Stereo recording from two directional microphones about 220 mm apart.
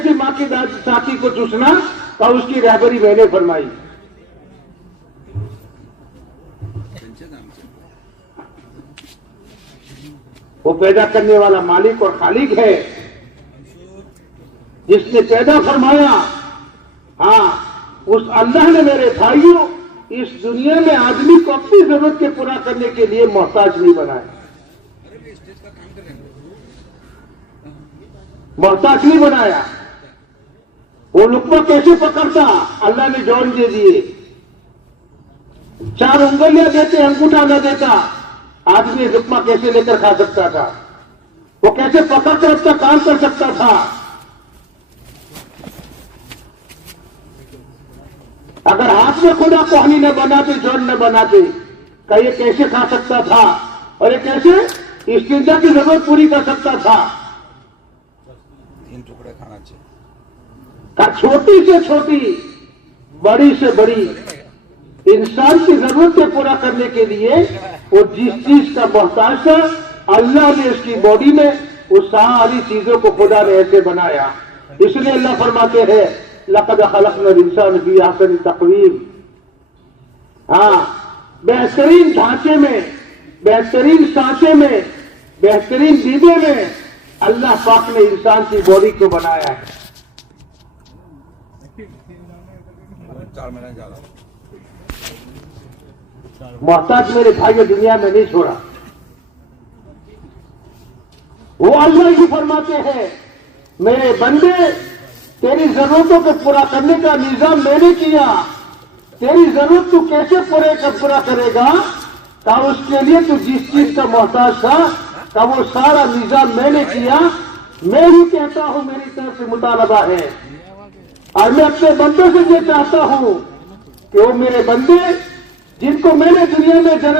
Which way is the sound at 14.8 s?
30° right (ahead or behind).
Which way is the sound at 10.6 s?
30° right (ahead or behind).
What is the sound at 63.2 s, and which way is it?
Speech, 30° right (ahead or behind).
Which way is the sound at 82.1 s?
30° right (ahead or behind).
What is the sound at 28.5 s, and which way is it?
A man's voice, 30° right (ahead or behind).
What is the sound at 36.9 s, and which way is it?
A man's voice, 30° right (ahead or behind).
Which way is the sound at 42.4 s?
30° right (ahead or behind).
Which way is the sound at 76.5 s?
30° right (ahead or behind).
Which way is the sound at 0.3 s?
30° right (ahead or behind).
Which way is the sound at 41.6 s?
30° right (ahead or behind).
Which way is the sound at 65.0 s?
30° right (ahead or behind).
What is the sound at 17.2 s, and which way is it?
A man's voice, 35° right (ahead or behind).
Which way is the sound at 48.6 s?
30° right (ahead or behind).